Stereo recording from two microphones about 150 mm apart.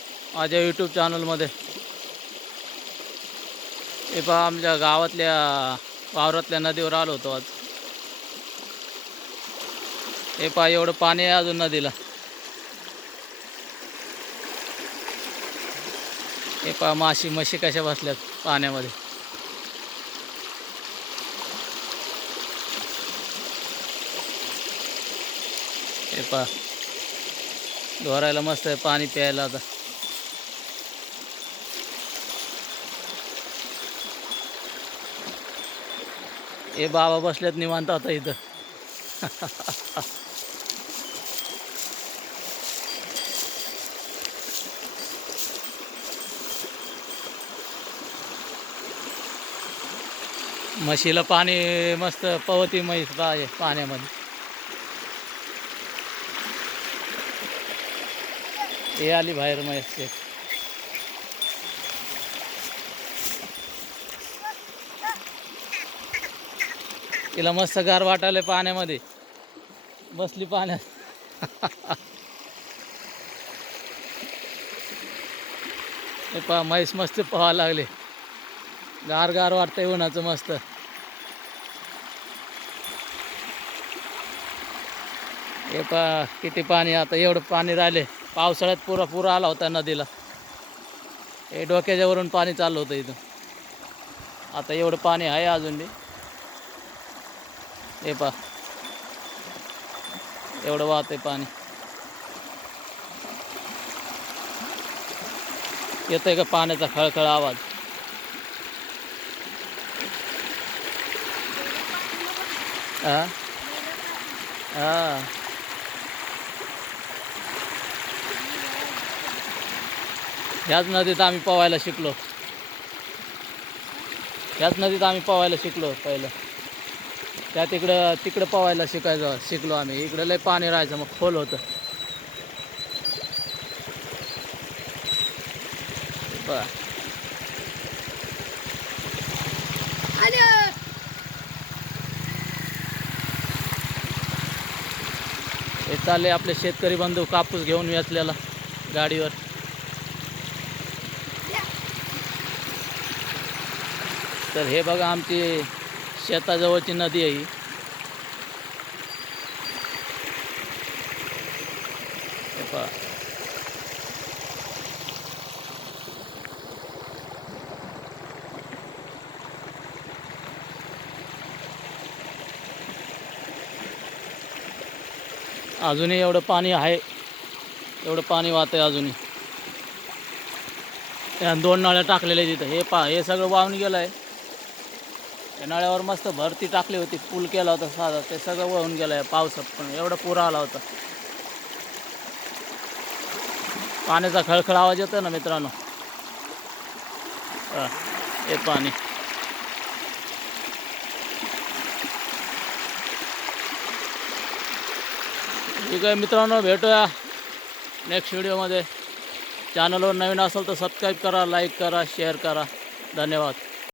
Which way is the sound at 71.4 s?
20° right (ahead or behind).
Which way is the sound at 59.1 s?
15° right (ahead or behind).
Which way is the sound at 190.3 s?
5° left (ahead or behind).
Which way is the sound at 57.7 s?
55° right (ahead or behind).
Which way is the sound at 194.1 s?
Centre (ahead or behind).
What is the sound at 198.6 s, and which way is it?
Speech, 5° right (ahead or behind).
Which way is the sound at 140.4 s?
90° right.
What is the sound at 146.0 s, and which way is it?
Speech, 5° right (ahead or behind).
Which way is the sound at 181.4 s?
5° right (ahead or behind).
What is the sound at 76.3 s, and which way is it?
Speech, 15° right (ahead or behind).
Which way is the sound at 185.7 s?
Centre (ahead or behind).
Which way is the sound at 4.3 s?
Centre (ahead or behind).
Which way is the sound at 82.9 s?
40° right (ahead or behind).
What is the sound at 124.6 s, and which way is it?
Speech, 10° right (ahead or behind).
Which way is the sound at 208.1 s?
Centre (ahead or behind).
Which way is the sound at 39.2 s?
5° right (ahead or behind).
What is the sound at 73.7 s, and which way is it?
Stream, 90° right.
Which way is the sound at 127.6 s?
10° right (ahead or behind).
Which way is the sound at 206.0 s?
Centre (ahead or behind).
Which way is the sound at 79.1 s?
20° right (ahead or behind).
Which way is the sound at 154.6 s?
10° left (ahead or behind).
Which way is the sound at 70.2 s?
35° right (ahead or behind).